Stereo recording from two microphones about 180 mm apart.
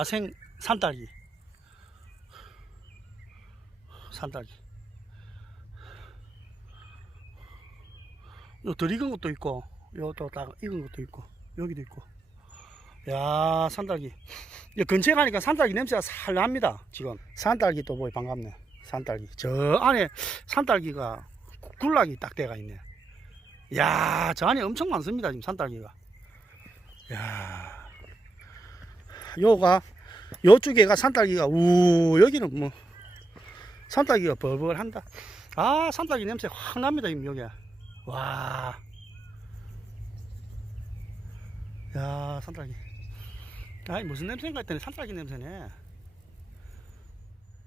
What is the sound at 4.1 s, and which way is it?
Speech, centre (ahead or behind).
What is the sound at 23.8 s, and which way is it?
Speech, centre (ahead or behind).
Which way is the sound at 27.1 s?
15° left (ahead or behind).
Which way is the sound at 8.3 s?
Centre (ahead or behind).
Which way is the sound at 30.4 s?
25° left (ahead or behind).